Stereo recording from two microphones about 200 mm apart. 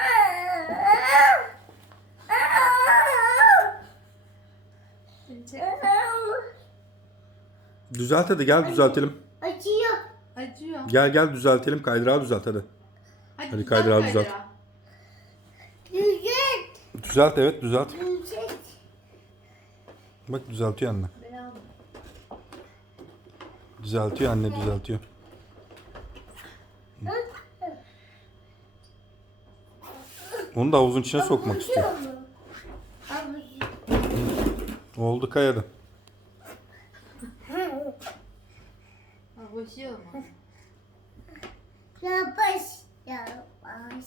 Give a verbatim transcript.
Düzelt hadi, gel düzeltelim. Acıyor. Acıyor. Gel gel düzeltelim, kaydırağı düzelt hadi. Hadi, hadi kaydırağı düzelt. Düzelt. Düzelt, evet düzelt. Düzelt. Bak düzeltiyor anne. Düzeltiyor anne, düzeltiyor. Onu da havuzun içine sokmak istiyor. Oldu, kayadı. Yavaş yavaş. Yavaş yavaş.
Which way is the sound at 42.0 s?
20° left (ahead or behind).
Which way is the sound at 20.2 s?
5° right (ahead or behind).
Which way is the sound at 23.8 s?
Centre (ahead or behind).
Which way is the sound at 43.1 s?
15° left (ahead or behind).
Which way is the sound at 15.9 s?
10° left (ahead or behind).